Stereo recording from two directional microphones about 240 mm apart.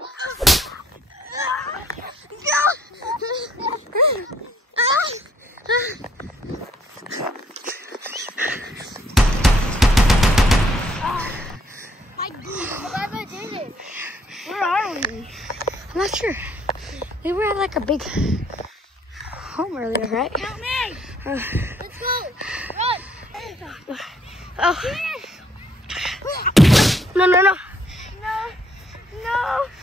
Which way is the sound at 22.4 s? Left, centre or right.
Centre.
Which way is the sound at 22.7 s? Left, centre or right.
Right.